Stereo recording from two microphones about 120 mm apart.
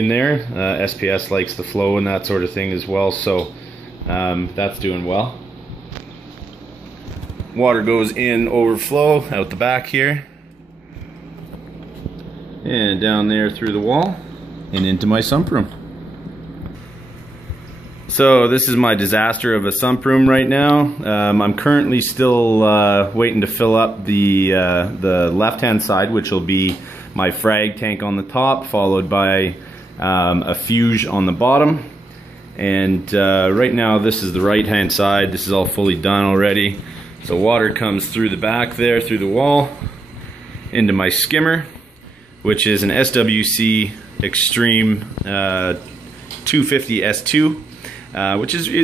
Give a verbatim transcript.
in there. Uh, S P S likes the flow and that sort of thing as well, so um, that's doing well. Water goes in overflow out the back here, and down there through the wall and into my sump room. So this is my disaster of a sump room right now. Um, I'm currently still uh, waiting to fill up the uh, the left hand side, which will be my frag tank on the top, followed by um, a fuge on the bottom. And uh, right now this is the right hand side. This is all fully done already. So water comes through the back there, through the wall, into my skimmer, which is an S W C Extreme uh, two fifty S two, uh, which is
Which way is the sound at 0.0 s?
10° left (ahead or behind).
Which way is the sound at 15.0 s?
5° right (ahead or behind).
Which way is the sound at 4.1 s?
25° left (ahead or behind).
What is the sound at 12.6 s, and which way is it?
Speech, 5° left (ahead or behind).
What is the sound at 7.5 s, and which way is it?
Speech, 5° right (ahead or behind).